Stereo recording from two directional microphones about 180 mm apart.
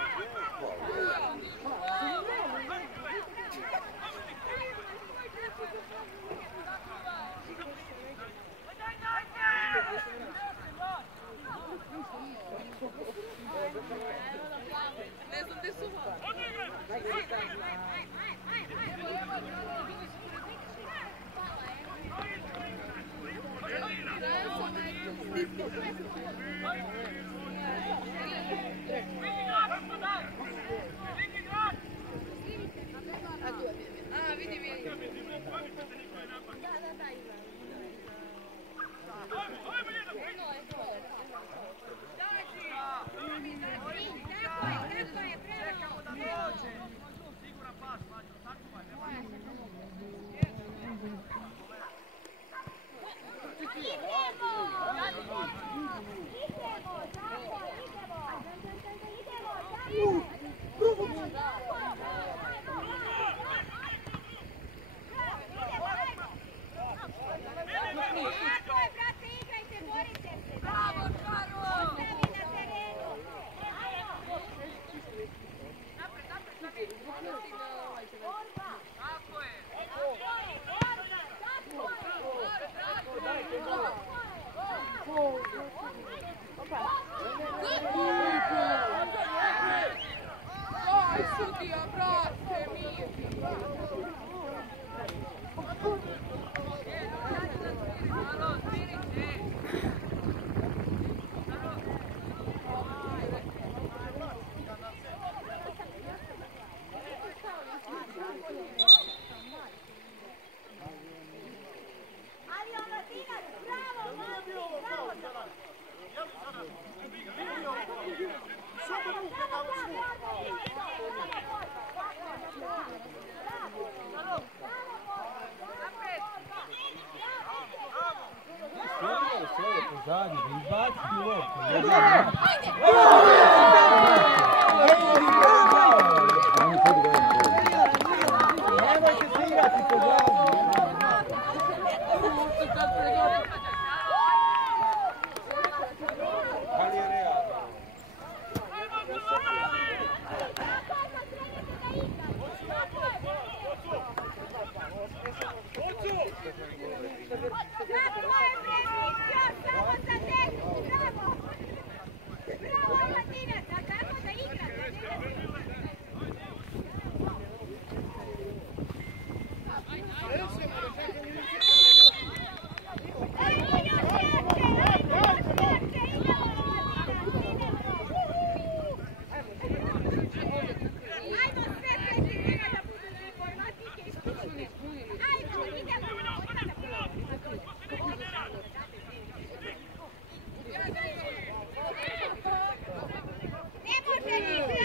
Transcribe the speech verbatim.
Zadnji, da izbaci loptu. Nemojte se igrati po zadnji. Ali je realno.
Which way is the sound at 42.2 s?
40° left (ahead or behind).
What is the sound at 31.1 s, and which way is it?
Boat, 10° right (ahead or behind).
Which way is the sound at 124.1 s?
20° right (ahead or behind).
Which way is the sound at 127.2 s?
25° left (ahead or behind).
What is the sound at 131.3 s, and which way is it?
Speech, 40° right (ahead or behind).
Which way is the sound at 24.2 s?
55° right (ahead or behind).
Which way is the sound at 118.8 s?
10° left (ahead or behind).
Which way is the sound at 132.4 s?
30° right (ahead or behind).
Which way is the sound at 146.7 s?
45° right (ahead or behind).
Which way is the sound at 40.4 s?
55° right (ahead or behind).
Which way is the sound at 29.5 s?
10° right (ahead or behind).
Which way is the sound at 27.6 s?
50° right (ahead or behind).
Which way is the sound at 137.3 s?
20° right (ahead or behind).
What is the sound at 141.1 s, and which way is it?
Run, 30° right (ahead or behind).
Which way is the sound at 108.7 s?
15° right (ahead or behind).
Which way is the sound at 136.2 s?
30° right (ahead or behind).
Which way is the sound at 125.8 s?
5° right (ahead or behind).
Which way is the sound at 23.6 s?
5° right (ahead or behind).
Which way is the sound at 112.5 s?
15° left (ahead or behind).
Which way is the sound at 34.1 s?
55° right (ahead or behind).